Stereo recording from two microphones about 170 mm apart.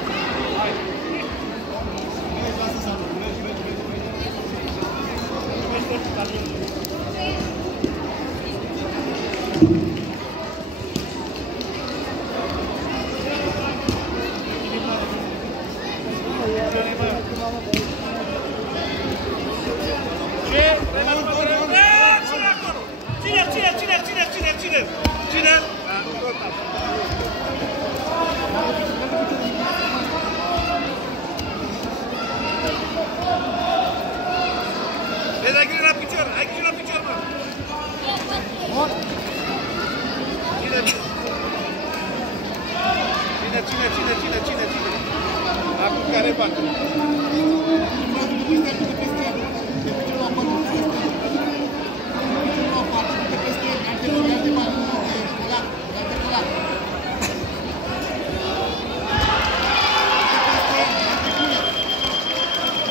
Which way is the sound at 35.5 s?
80° right.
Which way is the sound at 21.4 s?
60° right (ahead or behind).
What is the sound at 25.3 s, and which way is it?
Basketball bounce, 90° right.